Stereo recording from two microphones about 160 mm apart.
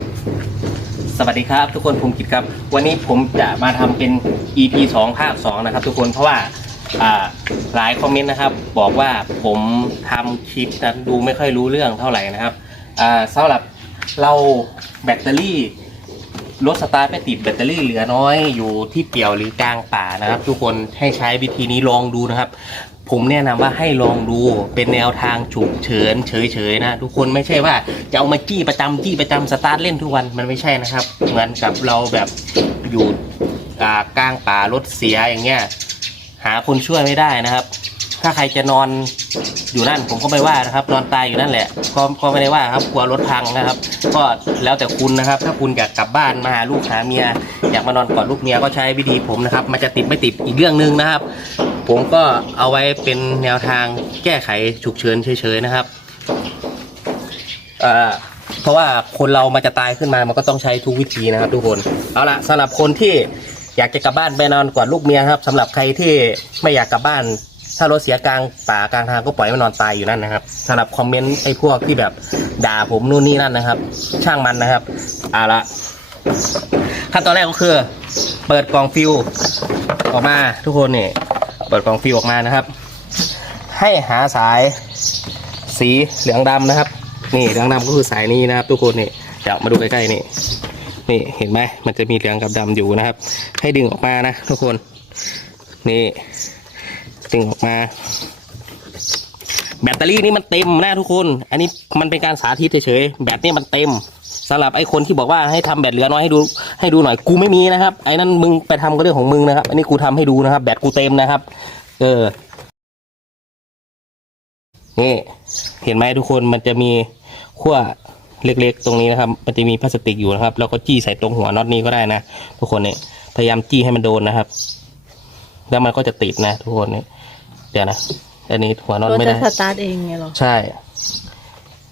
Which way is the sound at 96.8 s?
65° left (ahead or behind).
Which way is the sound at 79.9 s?
5° left (ahead or behind).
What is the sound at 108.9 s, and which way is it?
Speech, 20° left (ahead or behind).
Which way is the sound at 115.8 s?
40° left (ahead or behind).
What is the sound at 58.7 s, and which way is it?
A man's voice, 15° left (ahead or behind).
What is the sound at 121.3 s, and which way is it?
A man's voice, 35° left (ahead or behind).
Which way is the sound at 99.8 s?
65° left (ahead or behind).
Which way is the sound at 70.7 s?
20° left (ahead or behind).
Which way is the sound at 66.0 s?
20° left (ahead or behind).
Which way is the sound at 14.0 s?
5° left (ahead or behind).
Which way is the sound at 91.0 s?
45° left (ahead or behind).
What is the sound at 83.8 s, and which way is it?
Speech, 20° left (ahead or behind).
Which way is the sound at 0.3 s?
65° right (ahead or behind).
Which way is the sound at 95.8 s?
90° left.